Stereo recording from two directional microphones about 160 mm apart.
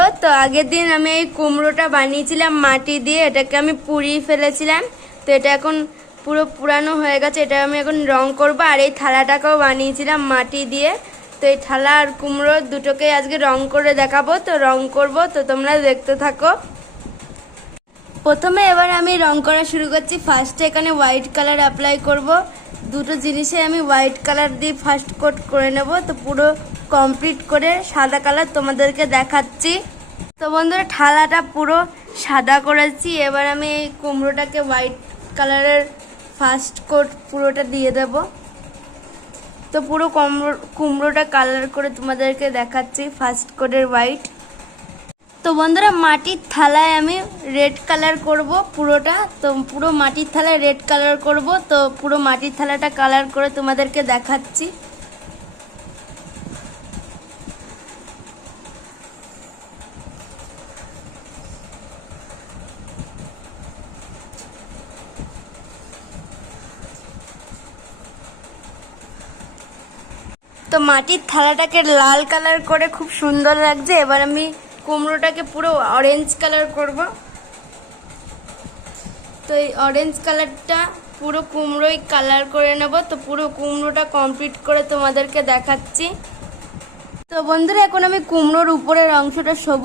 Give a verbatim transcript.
তো আগের দিন আমি এই কুমড়োটা বানিয়েছিলাম মাটি দিয়ে, এটাকে আমি পুড়িয়ে ফেলেছিলাম। তো এটা এখন পুরো পুরানো হয়ে গেছে, এটা আমি এখন রং করবো। আর এই থালাটাকেও বানিয়েছিলাম মাটি দিয়ে। তো এই থালা আর কুমড়ো দুটোকে আজকে রং করে দেখাবো। তো রং করব, তো তোমরা দেখতে থাকো। প্রথমে এবার আমি রং করা শুরু করছি। ফার্স্টে এখানে হোয়াইট কালার অ্যাপ্লাই করব। দুটো জিনিসে আমি হোয়াইট কালার দিয়ে ফার্স্ট কোট করে নেব। তো পুরো কমপ্লিট করে সাদা কালার তোমাদেরকে দেখাচ্ছি। তো বন্ধুরা থালাটা পুরো সাদা করেছি। এবার আমি এই কুমড়োটাকে হোয়াইট কালারের ফার্স্ট কোট পুরোটা দিয়ে দেব। তো পুরো কুমড়ো কুমড়োটা কালার করে তোমাদেরকে দেখাচ্ছি ফার্স্ট কোটের হোয়াইট। তো বন্ধুরা মাটির থালায় আমি রেড কালার করব পুরোটা। তো পুরো মাটির থালায় রেড কালার করব। তো পুরো মাটির থালাটা কালার করে তোমাদেরকে দেখাচ্ছি। তো মাটির থালাটাকে লাল কালার করে খুব সুন্দর লাগছে। এবার আমি কুমড়োটাকে পুরো অরেঞ্জ কালার করব। তো এই অরেঞ্জ কালারটা পুরো কুমড়োই কালার করে নেব। তো পুরো কুমড়োটা কমপ্লিট করে তোমাদেরকে দেখাচ্ছি। তো বন্ধুরা এখন আমি কুমড়োর উপরের অংশটা সবুজ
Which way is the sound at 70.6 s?
25° right (ahead or behind).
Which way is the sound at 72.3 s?
20° right (ahead or behind).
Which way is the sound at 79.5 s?
30° right (ahead or behind).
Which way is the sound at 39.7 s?
10° right (ahead or behind).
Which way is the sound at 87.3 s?
15° right (ahead or behind).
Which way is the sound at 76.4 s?
30° right (ahead or behind).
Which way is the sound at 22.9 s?
20° right (ahead or behind).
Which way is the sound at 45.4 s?
Centre (ahead or behind).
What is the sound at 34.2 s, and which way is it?
A woman's voice, 20° right (ahead or behind).